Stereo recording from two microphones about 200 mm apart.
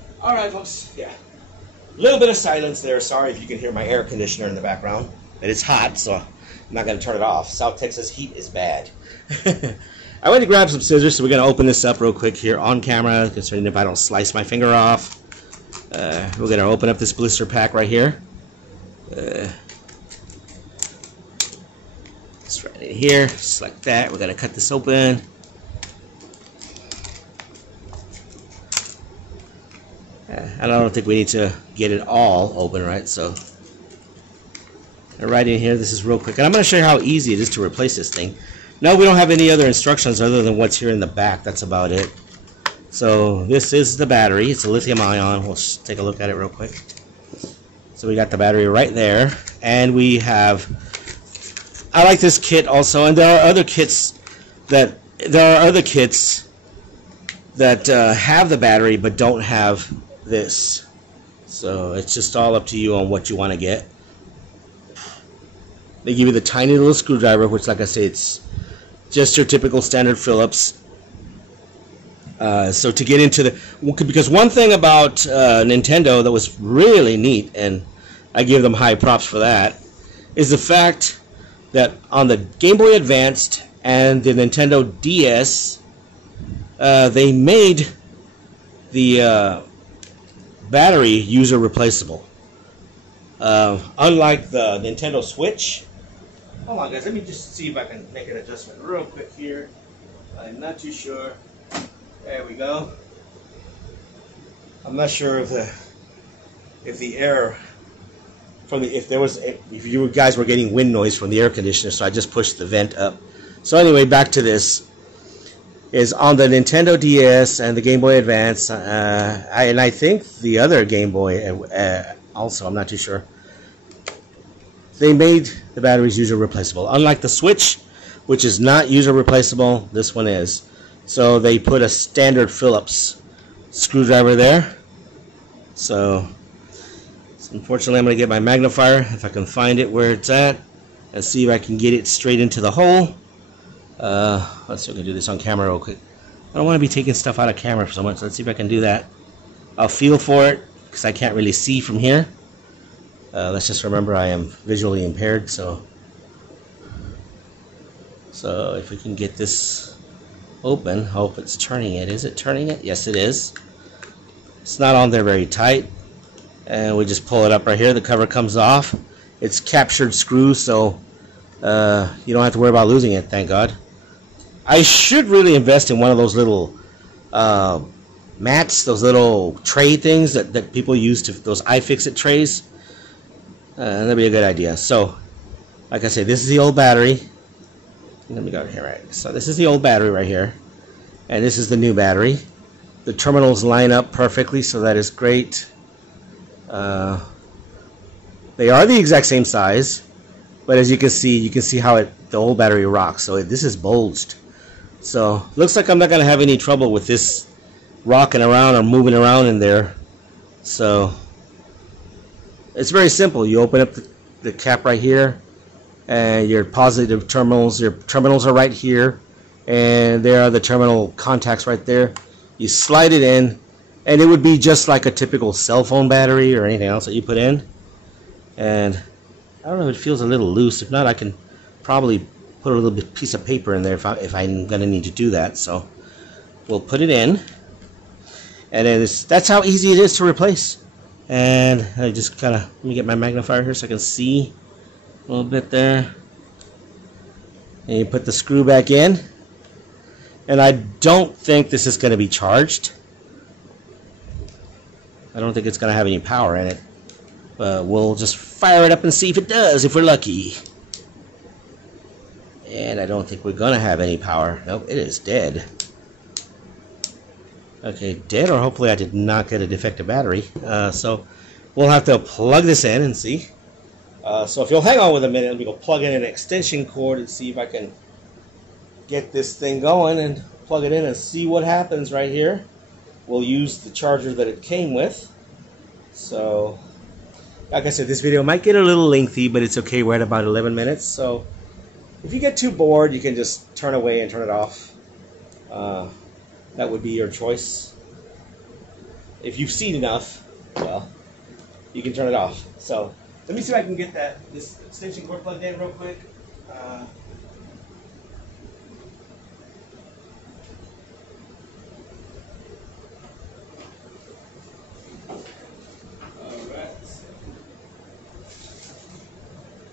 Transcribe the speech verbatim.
All right, folks. Yeah. A little bit of silence there. Sorry if you can hear my air conditioner in the background. But it's hot, so I'm not going to turn it off. South Texas heat is bad. I went to grab some scissors, so we're going to open this up real quick here on camera, concerning if I don't slice my finger off. Uh, we're going to open up this blister pack right here. Uh, it's right in here, just like that. We're going to cut this open. Uh, I don't think we need to get it all open, right? So, right in here, this is real quick. And I'm going to show you how easy it is to replace this thing. No, we don't have any other instructions other than what's here in the back. That's about it. So this is the battery. It's a lithium ion. We'll just take a look at it real quick. So we got the battery right there. And we have, I like this kit also. And there are other kits that, there are other kits that uh, have the battery but don't have this. So it's just all up to you on what you want to get. They give you the tiny little screwdriver, which, like I say, it's just your typical standard Phillips. Uh, so to get into the, because one thing about uh, Nintendo that was really neat, and I give them high props for that, is the fact that on the Game Boy Advanced and the Nintendo D S, uh, they made the uh, battery user replaceable. Uh, unlike the Nintendo Switch. Hold on, guys. Let me just see if I can make an adjustment real quick here. I'm not too sure. There we go. I'm not sure if the if the air from the if there was if you guys were getting wind noise from the air conditioner, so I just pushed the vent up. So anyway, back to this. Is on the Nintendo D S and the Game Boy Advance, uh, I, and I think the other Game Boy uh, also. I'm not too sure. They made the batteries user replaceable. Unlike the Switch, which is not user replaceable, this one is. So they put a standard Phillips screwdriver there. So, so unfortunately, I'm going to get my magnifier if I can find it where it's at, and see if I can get it straight into the hole. Uh, let's see if I can do this on camera real quick. I don't want to be taking stuff out of camera for so much. Let's see if I can do that. I'll feel for it because I can't really see from here. Uh, let's just remember I am visually impaired, so so if we can get this open, hope it's turning it. Is it turning it? Yes, it is. It's not on there very tight, and we just pull it up right here. The cover comes off. It's captured screw, so uh, you don't have to worry about losing it, thank God. I should really invest in one of those little uh, mats, those little tray things that, that people use to, those iFixit trays. Uh, that'd be a good idea. So, like I said, this is the old battery. Let me go here, right? So this is the old battery right here, and this is the new battery. The terminals line up perfectly, so that is great. Uh, they are the exact same size, but as you can see, you can see how it the old battery rocks. So it, this is bulged. So looks like I'm not gonna have any trouble with this rocking around or moving around in there. So it's very simple. You open up the, the cap right here, and your positive terminals, your terminals are right here, and there are the terminal contacts right there. You slide it in, and it would be just like a typical cell phone battery or anything else that you put in. And I don't know if it feels a little loose. If not, I can probably put a little bit piece of paper in there if, I, if I'm going to need to do that. So we'll put it in, and then it's, that's how easy it is to replace. And I just kind of, let me get my magnifier here so I can see a little bit there. And you put the screw back in. And I don't think this is going to be charged. I don't think it's going to have any power in it. But we'll just fire it up and see if it does, if we're lucky. And I don't think we're going to have any power. Nope, it is dead. Okay, dead, or hopefully I did not get a defective battery. Uh, so we'll have to plug this in and see. Uh, so if you'll hang on with a minute, let me go plug in an extension cord and see if I can get this thing going and plug it in and see what happens right here. We'll use the charger that it came with. So, like I said, this video might get a little lengthy, but it's okay. We're at about eleven minutes. So, if you get too bored, you can just turn away and turn it off. Uh, that would be your choice. If you've seen enough, well, you can turn it off. So, let me see if I can get that this extension cord plugged in real quick. Uh,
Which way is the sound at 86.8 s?
35° right (ahead or behind).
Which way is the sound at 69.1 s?
25° right (ahead or behind).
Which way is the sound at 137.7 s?
40° right (ahead or behind).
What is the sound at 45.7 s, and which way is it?
Speech, 40° right (ahead or behind).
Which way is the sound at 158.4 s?
20° right (ahead or behind).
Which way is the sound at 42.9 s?
40° right (ahead or behind).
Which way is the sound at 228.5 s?
30° right (ahead or behind).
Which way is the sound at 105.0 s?
45° right (ahead or behind).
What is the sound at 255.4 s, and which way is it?
Speech, 30° right (ahead or behind).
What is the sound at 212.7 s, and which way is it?
A man's voice, 15° right (ahead or behind).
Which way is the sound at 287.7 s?
20° right (ahead or behind).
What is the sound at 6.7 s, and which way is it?
A man's voice, 30° right (ahead or behind).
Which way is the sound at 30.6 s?
40° right (ahead or behind).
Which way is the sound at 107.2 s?
50° right (ahead or behind).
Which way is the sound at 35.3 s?
40° right (ahead or behind).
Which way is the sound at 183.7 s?
25° right (ahead or behind).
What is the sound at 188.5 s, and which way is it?
Speech, 30° right (ahead or behind).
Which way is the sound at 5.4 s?
50° right (ahead or behind).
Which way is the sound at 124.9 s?
15° right (ahead or behind).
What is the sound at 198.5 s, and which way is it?
Speech, 15° right (ahead or behind).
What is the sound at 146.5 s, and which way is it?
Speech, 45° right (ahead or behind).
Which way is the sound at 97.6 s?
60° right (ahead or behind).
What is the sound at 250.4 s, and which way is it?
A man's voice, 25° right (ahead or behind).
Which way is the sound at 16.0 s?
35° right (ahead or behind).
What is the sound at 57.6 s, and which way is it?
Speech, 45° right (ahead or behind).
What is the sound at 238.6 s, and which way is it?
A man's voice, 25° right (ahead or behind).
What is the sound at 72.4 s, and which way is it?
A man's voice, 35° right (ahead or behind).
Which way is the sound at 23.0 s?
45° right (ahead or behind).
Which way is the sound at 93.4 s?
35° right (ahead or behind).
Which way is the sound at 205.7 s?
25° right (ahead or behind).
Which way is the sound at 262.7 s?
25° right (ahead or behind).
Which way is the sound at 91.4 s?
30° right (ahead or behind).